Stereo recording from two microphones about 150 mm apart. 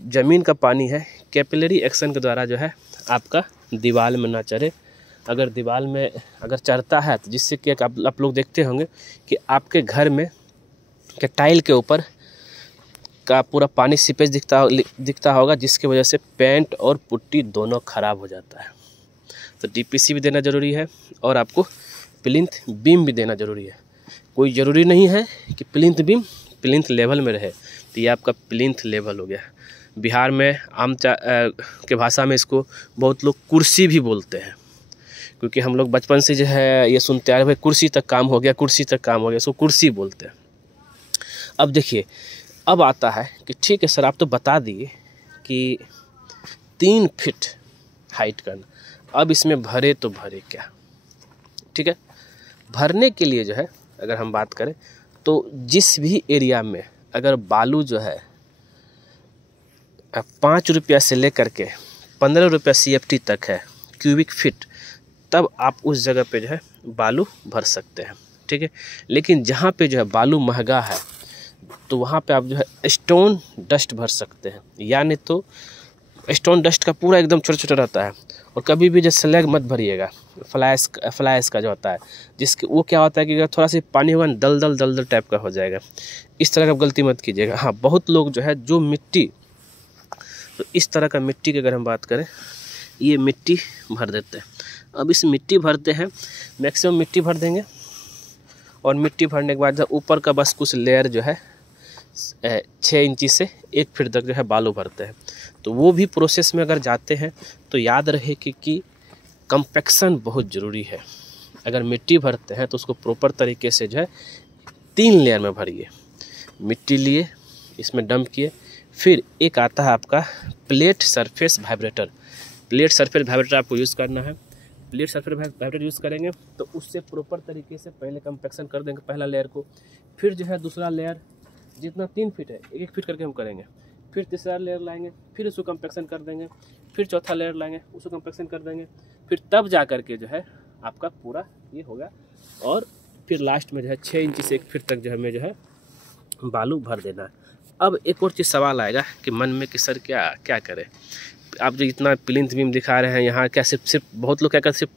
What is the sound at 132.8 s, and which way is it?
Speech, 35° right (ahead or behind).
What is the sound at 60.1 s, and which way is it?
Speech, 25° right (ahead or behind).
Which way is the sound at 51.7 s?
20° right (ahead or behind).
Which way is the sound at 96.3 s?
30° right (ahead or behind).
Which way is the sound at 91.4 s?
35° right (ahead or behind).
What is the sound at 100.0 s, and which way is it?
Speech, 15° right (ahead or behind).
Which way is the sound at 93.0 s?
10° right (ahead or behind).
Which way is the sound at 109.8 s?
35° right (ahead or behind).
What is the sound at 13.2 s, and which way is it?
Speech, 10° right (ahead or behind).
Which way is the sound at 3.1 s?
40° right (ahead or behind).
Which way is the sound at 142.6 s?
60° right (ahead or behind).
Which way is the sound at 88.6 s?
15° right (ahead or behind).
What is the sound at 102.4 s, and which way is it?
Speech, 20° right (ahead or behind).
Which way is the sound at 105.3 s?
35° right (ahead or behind).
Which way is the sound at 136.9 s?
40° right (ahead or behind).